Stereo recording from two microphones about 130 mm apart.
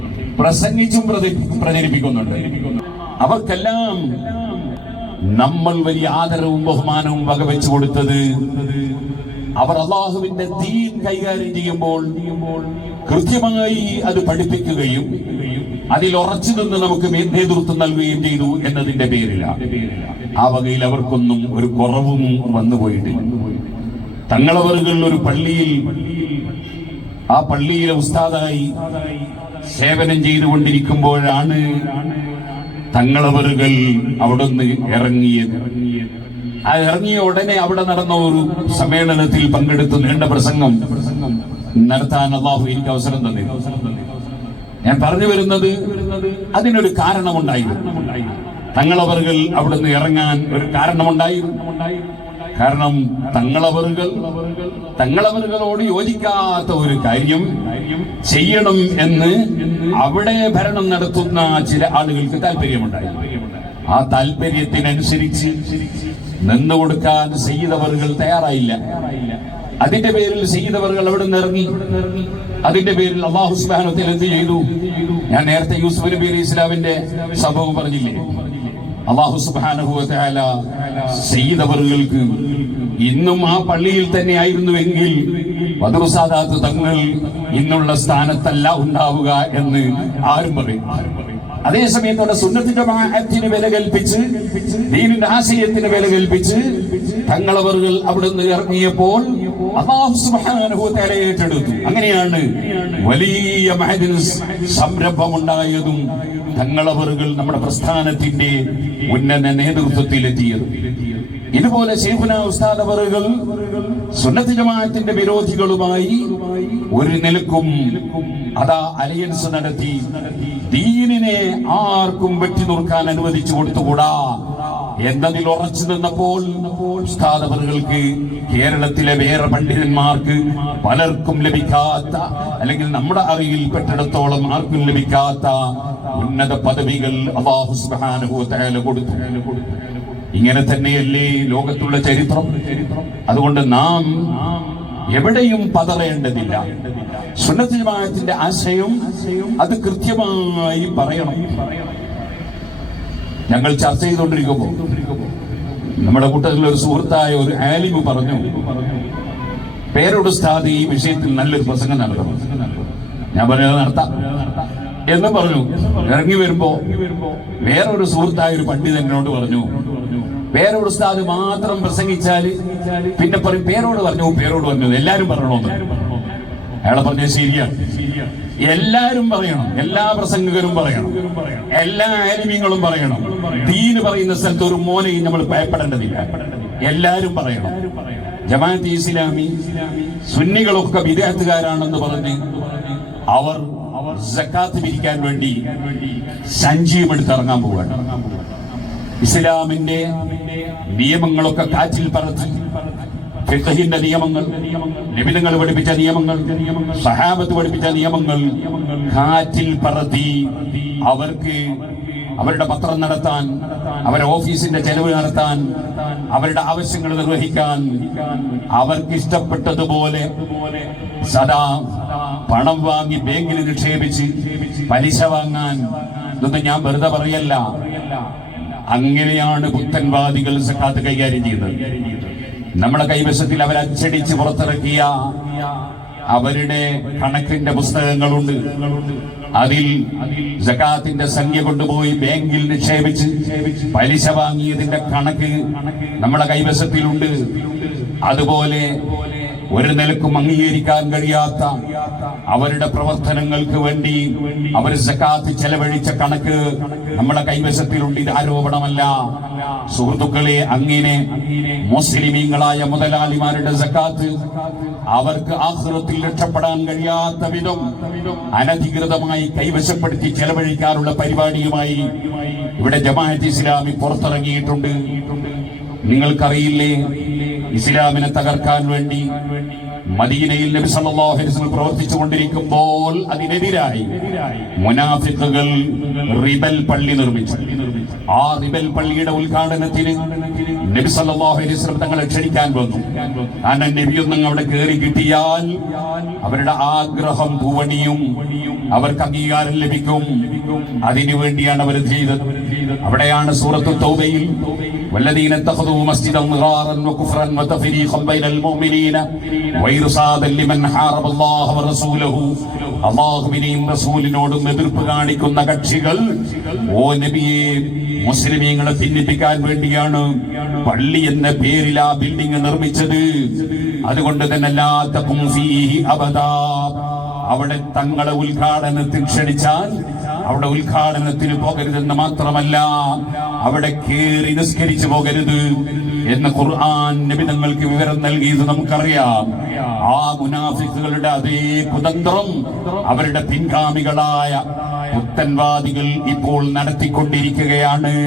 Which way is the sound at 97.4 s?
55° left (ahead or behind).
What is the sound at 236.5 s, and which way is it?
A man's voice, 40° left (ahead or behind).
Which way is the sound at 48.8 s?
50° left (ahead or behind).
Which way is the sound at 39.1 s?
50° left (ahead or behind).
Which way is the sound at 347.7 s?
45° left (ahead or behind).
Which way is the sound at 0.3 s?
45° left (ahead or behind).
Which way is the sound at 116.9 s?
45° left (ahead or behind).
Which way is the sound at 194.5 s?
50° left (ahead or behind).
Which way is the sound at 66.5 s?
50° left (ahead or behind).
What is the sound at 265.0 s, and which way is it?
A man's voice, 50° left (ahead or behind).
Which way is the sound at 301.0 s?
40° left (ahead or behind).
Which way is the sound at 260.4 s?
45° left (ahead or behind).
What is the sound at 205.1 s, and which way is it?
A man's voice, 45° left (ahead or behind).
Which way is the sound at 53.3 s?
50° left (ahead or behind).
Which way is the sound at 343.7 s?
50° left (ahead or behind).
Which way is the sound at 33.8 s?
50° left (ahead or behind).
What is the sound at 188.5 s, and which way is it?
A man's voice, 50° left (ahead or behind).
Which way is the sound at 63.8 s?
50° left (ahead or behind).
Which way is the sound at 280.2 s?
50° left (ahead or behind).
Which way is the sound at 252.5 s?
45° left (ahead or behind).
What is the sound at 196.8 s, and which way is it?
A man's voice, 55° left (ahead or behind).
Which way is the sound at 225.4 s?
55° left (ahead or behind).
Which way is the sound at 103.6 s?
45° left (ahead or behind).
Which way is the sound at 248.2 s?
40° left (ahead or behind).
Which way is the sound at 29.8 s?
50° left (ahead or behind).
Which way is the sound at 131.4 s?
50° left (ahead or behind).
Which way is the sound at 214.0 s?
40° left (ahead or behind).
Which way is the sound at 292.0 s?
45° left (ahead or behind).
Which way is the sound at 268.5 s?
50° left (ahead or behind).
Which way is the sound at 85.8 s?
45° left (ahead or behind).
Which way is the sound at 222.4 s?
45° left (ahead or behind).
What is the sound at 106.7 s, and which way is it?
A man's voice, 50° left (ahead or behind).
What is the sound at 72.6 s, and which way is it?
A man's voice, 55° left (ahead or behind).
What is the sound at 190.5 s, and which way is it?
A man's voice, 50° left (ahead or behind).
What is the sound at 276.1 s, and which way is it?
A man's voice, 50° left (ahead or behind).